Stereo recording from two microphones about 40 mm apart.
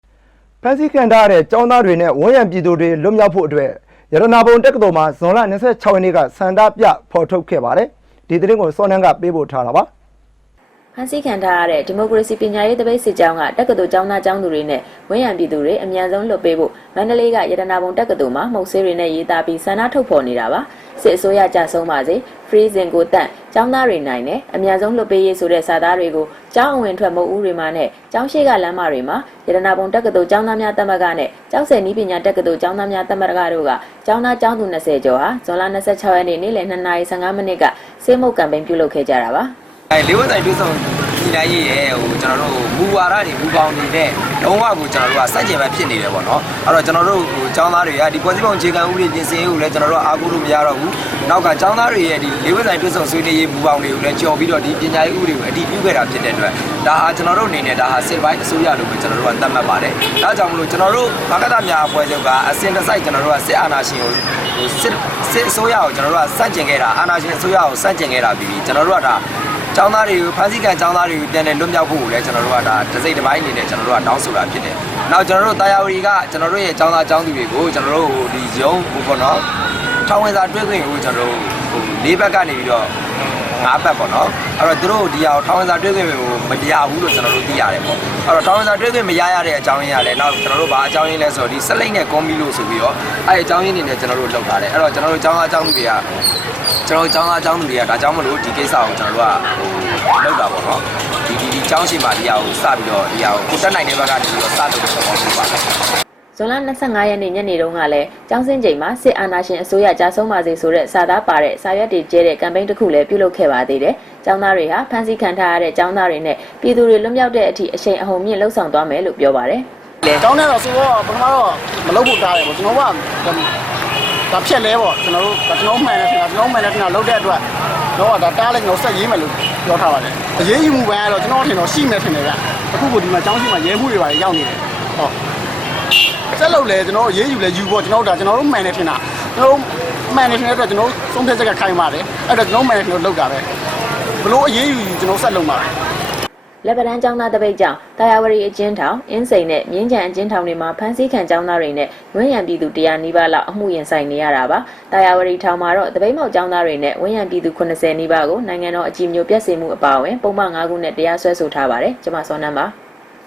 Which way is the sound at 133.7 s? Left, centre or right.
Centre.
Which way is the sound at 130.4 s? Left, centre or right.
Centre.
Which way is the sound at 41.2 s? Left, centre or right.
Centre.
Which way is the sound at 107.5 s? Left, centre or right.
Centre.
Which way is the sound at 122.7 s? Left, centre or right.
Centre.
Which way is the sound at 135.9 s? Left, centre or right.
Centre.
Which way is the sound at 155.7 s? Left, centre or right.
Centre.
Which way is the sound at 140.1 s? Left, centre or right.
Centre.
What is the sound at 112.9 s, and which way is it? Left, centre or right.
A woman's voice, centre.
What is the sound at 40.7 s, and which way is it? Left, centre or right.
Vehicle, right.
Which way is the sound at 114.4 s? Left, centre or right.
Centre.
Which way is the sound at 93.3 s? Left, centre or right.
Centre.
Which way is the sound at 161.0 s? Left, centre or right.
Centre.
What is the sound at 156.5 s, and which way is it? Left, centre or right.
A woman's voice, centre.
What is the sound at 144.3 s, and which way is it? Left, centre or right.
A woman's voice, centre.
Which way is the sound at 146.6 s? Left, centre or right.
Centre.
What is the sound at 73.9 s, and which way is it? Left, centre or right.
Speech, centre.